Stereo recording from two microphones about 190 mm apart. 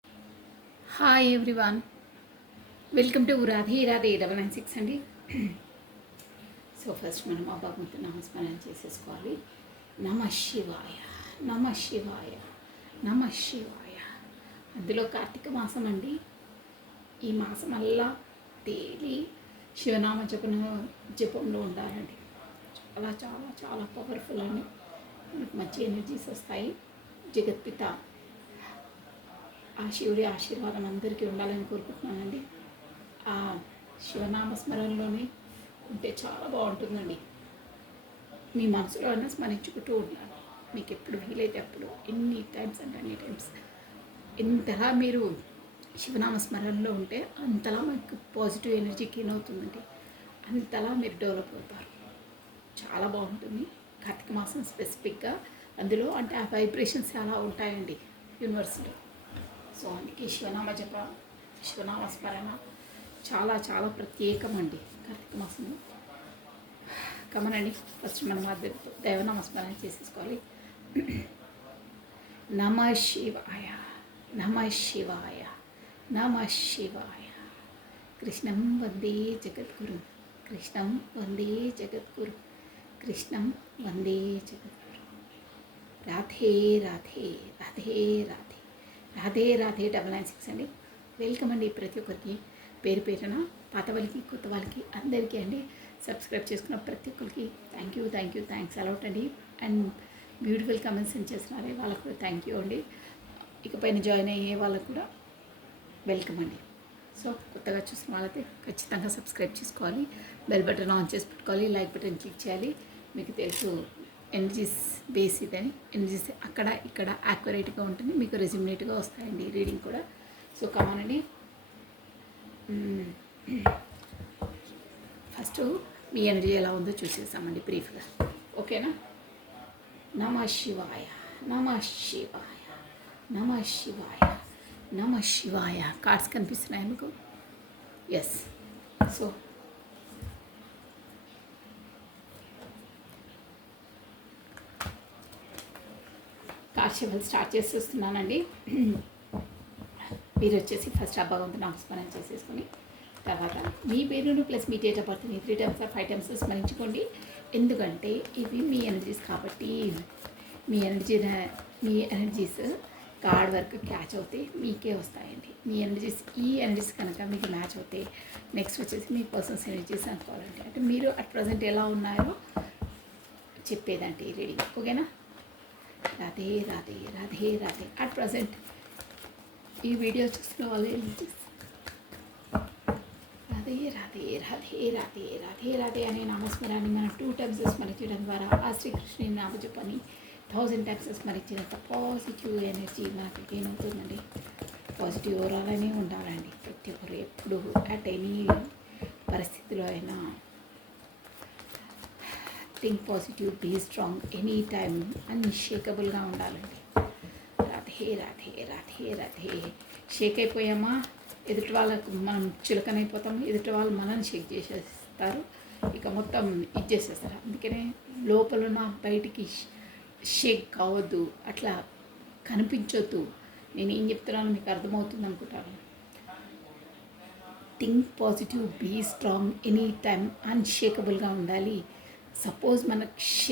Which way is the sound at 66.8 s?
50° right (ahead or behind).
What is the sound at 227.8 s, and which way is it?
A woman's voice, 45° right (ahead or behind).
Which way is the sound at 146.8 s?
45° right (ahead or behind).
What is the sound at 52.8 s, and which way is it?
A woman's voice, 50° right (ahead or behind).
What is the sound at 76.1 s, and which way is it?
A woman's voice, 50° right (ahead or behind).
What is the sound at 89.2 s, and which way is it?
A woman's voice, 50° right (ahead or behind).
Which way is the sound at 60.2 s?
50° right (ahead or behind).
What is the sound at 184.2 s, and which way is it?
Speech, 50° right (ahead or behind).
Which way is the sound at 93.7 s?
50° right (ahead or behind).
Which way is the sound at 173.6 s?
45° right (ahead or behind).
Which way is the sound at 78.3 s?
50° right (ahead or behind).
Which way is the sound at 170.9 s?
50° right (ahead or behind).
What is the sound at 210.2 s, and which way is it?
A woman's voice, 50° right (ahead or behind).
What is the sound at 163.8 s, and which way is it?
Speech, 50° right (ahead or behind).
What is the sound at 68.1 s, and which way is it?
A woman's voice, 50° right (ahead or behind).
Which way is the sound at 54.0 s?
50° right (ahead or behind).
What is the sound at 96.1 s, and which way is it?
A woman's voice, 50° right (ahead or behind).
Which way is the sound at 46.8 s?
55° right (ahead or behind).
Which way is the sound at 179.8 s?
50° right (ahead or behind).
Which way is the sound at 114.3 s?
55° right (ahead or behind).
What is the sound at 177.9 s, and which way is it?
Speech, 50° right (ahead or behind).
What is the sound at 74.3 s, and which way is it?
A woman's voice, 50° right (ahead or behind).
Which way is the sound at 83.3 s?
50° right (ahead or behind).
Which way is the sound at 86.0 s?
50° right (ahead or behind).